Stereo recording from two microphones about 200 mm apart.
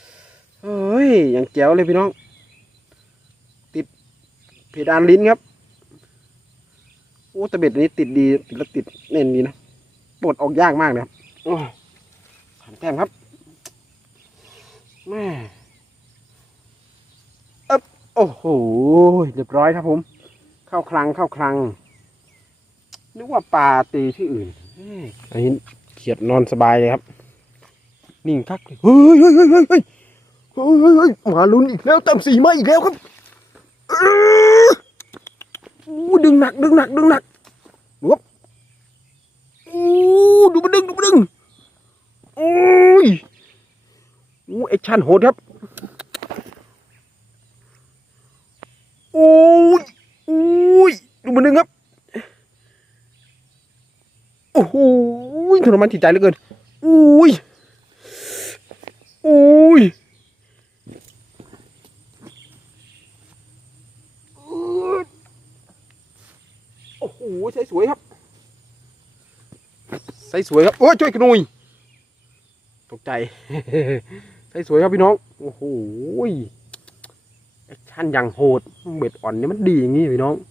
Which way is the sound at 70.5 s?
5° right (ahead or behind).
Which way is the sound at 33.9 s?
20° left (ahead or behind).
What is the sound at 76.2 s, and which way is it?
Typing, 5° left (ahead or behind).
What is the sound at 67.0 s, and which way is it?
Speech, 5° right (ahead or behind).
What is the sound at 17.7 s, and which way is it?
Speech, centre (ahead or behind).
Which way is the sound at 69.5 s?
15° right (ahead or behind).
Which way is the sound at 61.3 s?
25° right (ahead or behind).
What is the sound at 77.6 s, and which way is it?
Speech, 10° left (ahead or behind).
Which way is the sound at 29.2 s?
10° left (ahead or behind).